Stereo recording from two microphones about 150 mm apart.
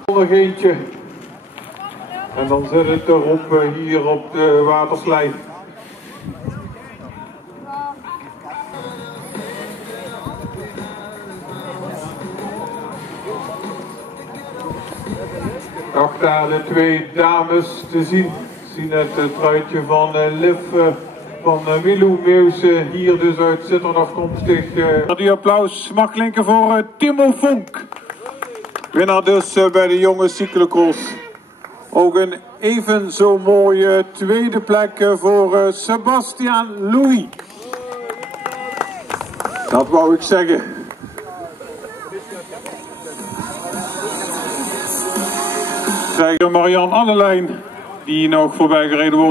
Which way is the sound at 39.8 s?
20° right (ahead or behind).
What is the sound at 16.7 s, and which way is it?
Speech, 40° left (ahead or behind).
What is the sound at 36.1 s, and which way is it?
A man's voice, 20° right (ahead or behind).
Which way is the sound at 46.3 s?
40° left (ahead or behind).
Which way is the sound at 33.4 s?
25° right (ahead or behind).